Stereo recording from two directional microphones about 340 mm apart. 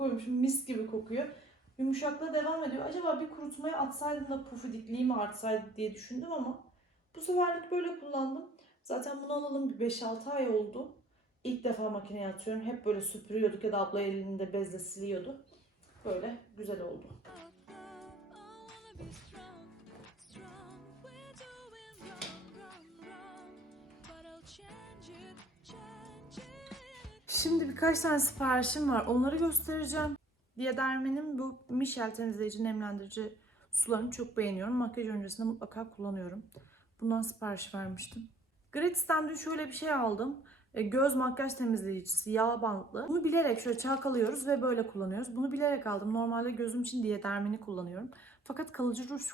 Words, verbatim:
koymuşum. Mis gibi kokuyor. Yumuşaklığa devam ediyor. Acaba bir kurutmaya atsaydım da pufudikliği mi artsaydı diye düşündüm ama bu seferlik böyle kullandım. Zaten bunu alalım bir beş altı ay oldu. İlk defa makineye atıyorum. Hep böyle süpürüyorduk ya da abla elinde bezle siliyordu. Böyle güzel oldu. Şimdi birkaç tane siparişim var. Onları göstereceğim. Diaderme'nin bu Michel temizleyici, nemlendirici sularını çok beğeniyorum. Makyaj öncesinde mutlaka kullanıyorum. Bundan sipariş vermiştim. Gratis'ten dün şöyle bir şey aldım. Göz makyaj temizleyicisi, yağ bantlı. Bunu bilerek şöyle çalkalıyoruz ve böyle kullanıyoruz. Bunu bilerek aldım. Normalde gözüm için Diaderme'ni kullanıyorum. Fakat kalıcı ruj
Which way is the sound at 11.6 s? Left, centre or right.
Centre.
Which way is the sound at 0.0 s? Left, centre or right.
Centre.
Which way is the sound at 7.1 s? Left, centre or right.
Centre.